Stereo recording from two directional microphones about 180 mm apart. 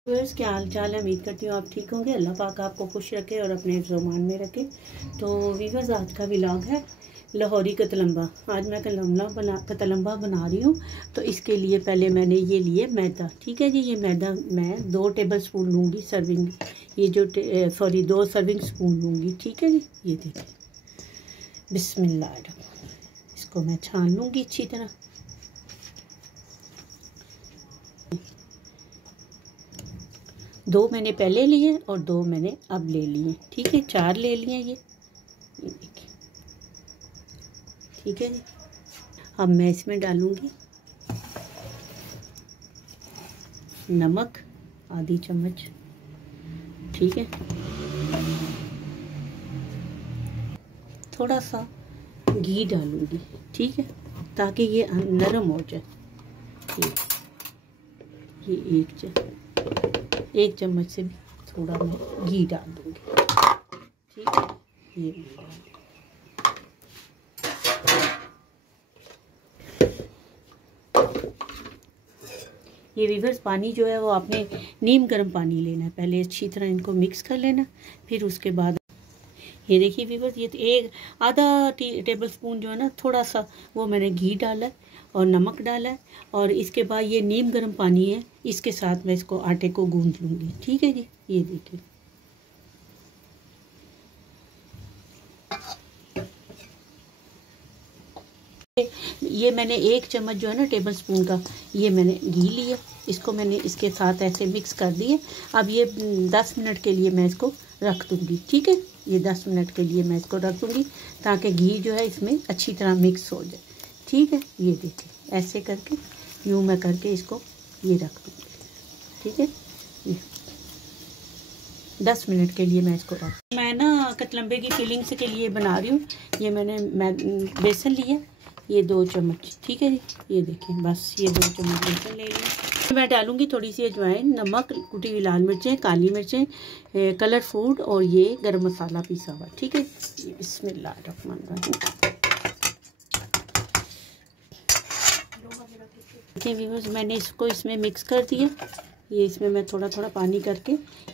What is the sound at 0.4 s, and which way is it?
Speech, 40° right (ahead or behind).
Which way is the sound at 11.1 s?
10° right (ahead or behind).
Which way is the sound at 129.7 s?
35° right (ahead or behind).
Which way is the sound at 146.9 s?
30° right (ahead or behind).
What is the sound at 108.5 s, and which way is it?
Speech, 20° right (ahead or behind).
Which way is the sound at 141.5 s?
20° right (ahead or behind).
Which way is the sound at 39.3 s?
40° right (ahead or behind).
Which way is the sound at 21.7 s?
35° right (ahead or behind).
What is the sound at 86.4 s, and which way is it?
A woman's voice, 35° right (ahead or behind).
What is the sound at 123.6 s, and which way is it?
Speech, 35° right (ahead or behind).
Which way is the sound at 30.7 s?
20° right (ahead or behind).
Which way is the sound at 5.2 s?
35° right (ahead or behind).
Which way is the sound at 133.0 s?
30° right (ahead or behind).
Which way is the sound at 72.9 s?
10° right (ahead or behind).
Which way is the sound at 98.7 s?
25° right (ahead or behind).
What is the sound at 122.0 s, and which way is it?
Speech, 15° right (ahead or behind).